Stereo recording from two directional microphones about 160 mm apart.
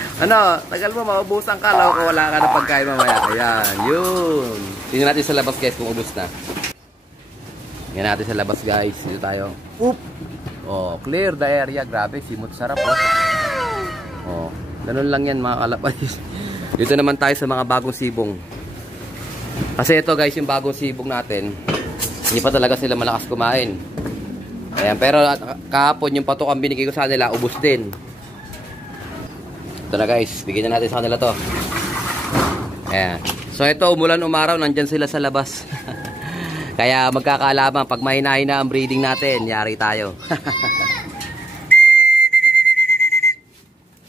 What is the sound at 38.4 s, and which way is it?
Speech, 5° right (ahead or behind).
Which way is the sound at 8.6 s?
30° right (ahead or behind).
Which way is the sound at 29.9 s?
5° right (ahead or behind).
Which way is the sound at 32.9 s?
5° left (ahead or behind).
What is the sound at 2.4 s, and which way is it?
Speech, 5° right (ahead or behind).